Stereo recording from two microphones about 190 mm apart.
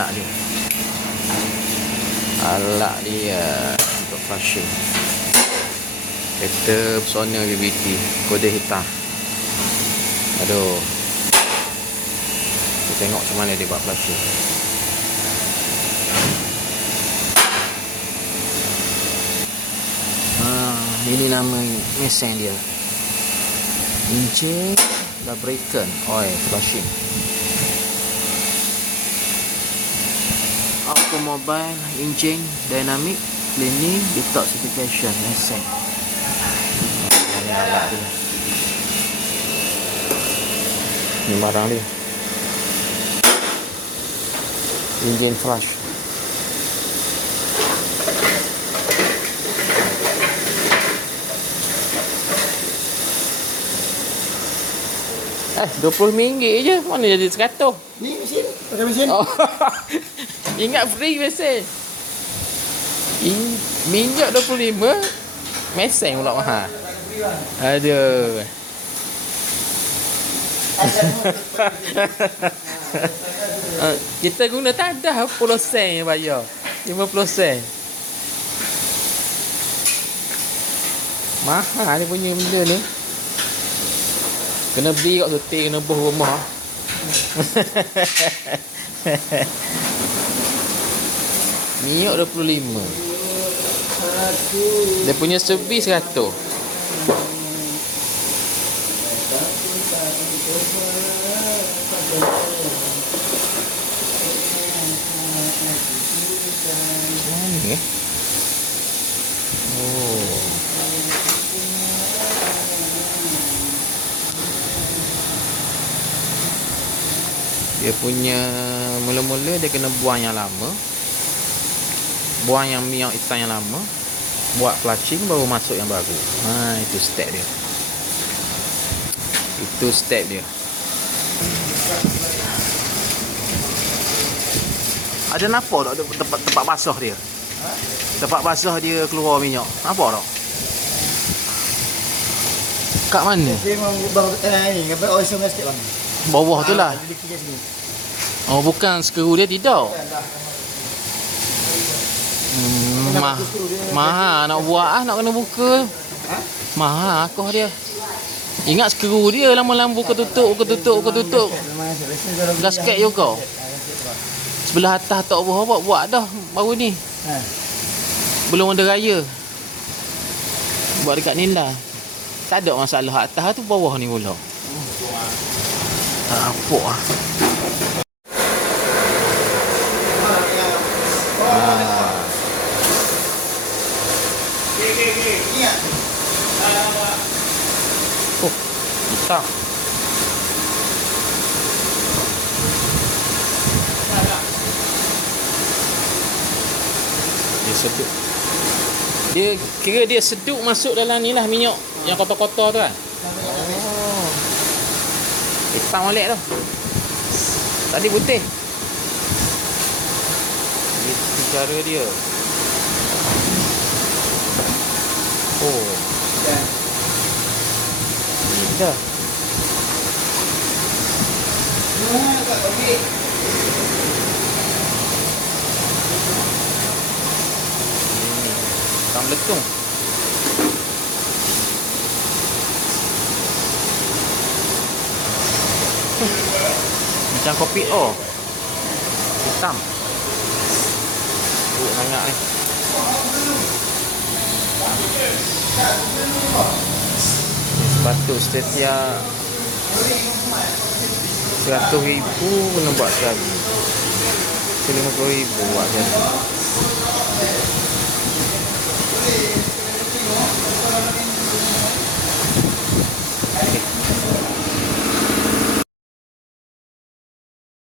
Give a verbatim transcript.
Dia alak dia untuk flashing kereta Pesona B B T kode hitam. Aduh, kita tengok macam mana dia buat flashing. Ha, ini nama mesin dia, encik lubricant oil flashing. Automobile engine dynamic cleaning detoxification mesin. Ini alat dia. Ini barang dia. Engine flush. Eh, dua puluh ringgit je. Mana jadi seratus? Ni mesin. Pakai mesin. Oh. Ingat free mesin. In, minyak dua puluh lima, mesin pula mahal. Aduh. Kita guna tak dah sepuluh sen bayar. lima puluh sen. Mahal ni punya benda ni. Kena beli kat suti, kena buh rumah. Minyak dua puluh lima. Dia punya servis seratus. Ni eh. Oh. Dia punya mula-mula dia kena buang yang lama. Buang yang minyak hitam yang lama, buat flashing baru masuk yang baru. Ha, itu step dia. Itu step dia. Ada nampak tak tempat tempat basah dia? Ha? Tempat basah dia keluar minyak. Nampak tak? Kat mana? Dia memang baru eh ni, gambar oil semua sikit bang. Bawah tu lah. Oh, bukan skru dia tidak. Hmm, mah, mahal nak buat ah, nak kena buka. Ha? Mahal akoh dia. Ingat skru dia lama-lama buka tutup, buka tutup, buka tutup. Gasket juga. Sebelah atas tak apa buat buat dah baru ni. Ha. Belum ada raya. Buat dekat Nila. Tak ada masalah atas tu, bawah ni pula. Tak apa ah. Oh, hitam. Dia seduk. Dia kira dia seduk masuk dalam ni lah minyak yang kotor-kotor tu kan. Oh. Hitam balik tu. Tadi putih. Itu cara dia. Oh. Dah. Hitam letung. Macam kopi O. Hitam. Oh, sangat ni. Sepatu setiap seratus ribu kena buat sekali. lima puluh ribu buat sekali. Okay.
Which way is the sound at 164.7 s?
25° right (ahead or behind).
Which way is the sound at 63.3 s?
Centre (ahead or behind).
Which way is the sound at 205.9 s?
10° right (ahead or behind).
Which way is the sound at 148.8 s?
25° right (ahead or behind).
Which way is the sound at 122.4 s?
10° right (ahead or behind).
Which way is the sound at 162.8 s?
25° right (ahead or behind).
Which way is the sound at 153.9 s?
25° right (ahead or behind).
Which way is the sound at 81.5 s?
15° right (ahead or behind).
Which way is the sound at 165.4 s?
5° right (ahead or behind).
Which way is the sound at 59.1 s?
25° right (ahead or behind).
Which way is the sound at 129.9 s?
5° right (ahead or behind).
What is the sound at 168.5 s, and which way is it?
Speech, 30° right (ahead or behind).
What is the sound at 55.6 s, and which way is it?
Speech, 20° right (ahead or behind).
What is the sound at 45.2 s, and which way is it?
Speech, 15° right (ahead or behind).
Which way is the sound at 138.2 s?
15° right (ahead or behind).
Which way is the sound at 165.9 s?
25° right (ahead or behind).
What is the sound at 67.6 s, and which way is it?
Speech, 5° right (ahead or behind).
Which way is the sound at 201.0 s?
25° right (ahead or behind).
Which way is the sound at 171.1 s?
40° right (ahead or behind).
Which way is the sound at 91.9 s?
15° right (ahead or behind).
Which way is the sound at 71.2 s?
10° right (ahead or behind).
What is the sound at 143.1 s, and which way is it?
Speech, 20° right (ahead or behind).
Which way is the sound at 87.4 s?
15° right (ahead or behind).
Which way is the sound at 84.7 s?
15° right (ahead or behind).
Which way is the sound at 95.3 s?
Centre (ahead or behind).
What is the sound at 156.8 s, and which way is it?
Speech, 30° right (ahead or behind).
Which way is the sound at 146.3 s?
25° right (ahead or behind).